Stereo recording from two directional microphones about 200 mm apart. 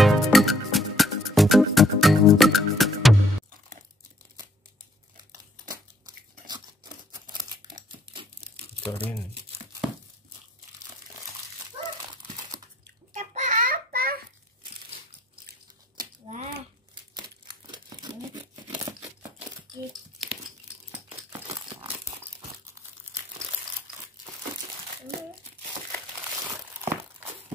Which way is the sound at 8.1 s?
25° right (ahead or behind).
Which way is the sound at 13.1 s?
35° right (ahead or behind).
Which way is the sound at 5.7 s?
20° right (ahead or behind).